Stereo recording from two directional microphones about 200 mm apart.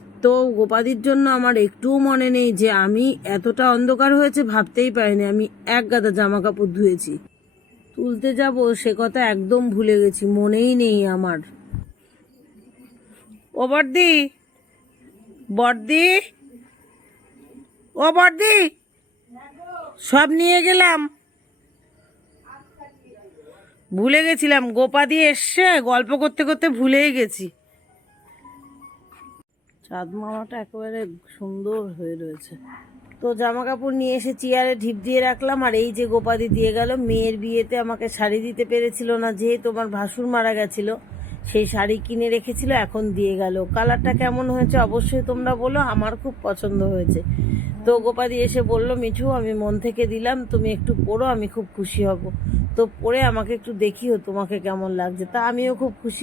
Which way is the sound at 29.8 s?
10° left (ahead or behind).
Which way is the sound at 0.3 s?
15° left (ahead or behind).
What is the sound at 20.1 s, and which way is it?
Speech, 20° right (ahead or behind).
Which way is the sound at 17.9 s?
10° right (ahead or behind).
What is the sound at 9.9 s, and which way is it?
Speech, 50° left (ahead or behind).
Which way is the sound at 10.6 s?
15° left (ahead or behind).